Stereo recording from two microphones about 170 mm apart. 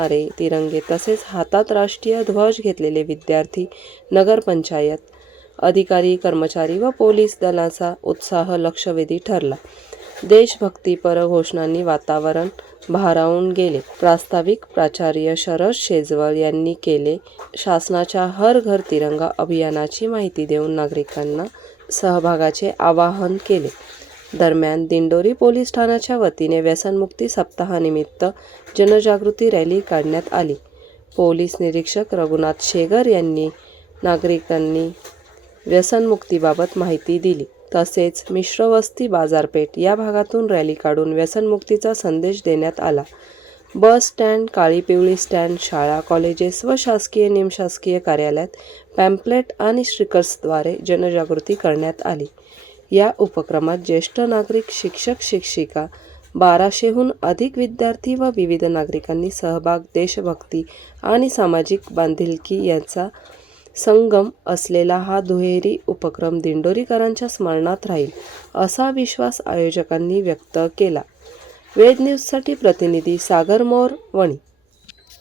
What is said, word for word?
तिरंगे तसेच हातात राष्ट्रीय ध्वज घेतलेले विद्यार्थी, नगरपंचायत अधिकारी, कर्मचारी व पोलीस दलाचा उत्साह लक्षवेधी ठरला. देशभक्तीपर घोषणांनी वातावरण भारावून गेले. प्रास्ताविक प्राचार्य शरद शेजवळ यांनी केले. शासनाच्या हर घर तिरंगा अभियानाची माहिती देऊन नागरिकांना सहभागाचे आवाहन केले. दरम्यान दिंडोरी पोलीस ठाण्याच्या वतीने व्यसनमुक्ती सप्ताहानिमित्त जनजागृती रॅली काढण्यात आली. पोलीस निरीक्षक रघुनाथ शेगर यांनी नागरिकांनी व्यसनमुक्तीबाबत माहिती दिली. तसेच मिश्रवस्ती बाजारपेठ या भागातून रॅली काढून व्यसनमुक्तीचा संदेश देण्यात आला. बस स्टँड, काळी पिवळी स्टँड, शाळा, कॉलेजेस व शासकीय निमशासकीय कार्यालयात पॅम्पलेट आणि स्टिकर्सद्वारे जनजागृती करण्यात आली. या उपक्रमात ज्येष्ठ नागरिक, शिक्षक, शिक्षिका, बाराशेहून अधिक विद्यार्थी व विविध नागरिकांनी सहभाग, देशभक्ती आणि सामाजिक बांधिलकी यांचा संगम असलेला हा दुहेरी उपक्रम दिंडोरीकरांच्या स्मरणात राहील, असा विश्वास आयोजकांनी व्यक्त केला. वेद न्यूजसाठी प्रतिनिधी सागर मोर, वणी.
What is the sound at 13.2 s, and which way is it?
Speech, 5° right (ahead or behind).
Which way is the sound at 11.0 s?
25° left (ahead or behind).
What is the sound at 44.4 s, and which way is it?
Speech, 15° right (ahead or behind).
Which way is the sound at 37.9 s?
15° right (ahead or behind).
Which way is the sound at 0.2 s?
15° right (ahead or behind).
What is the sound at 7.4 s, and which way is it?
Speech, 25° left (ahead or behind).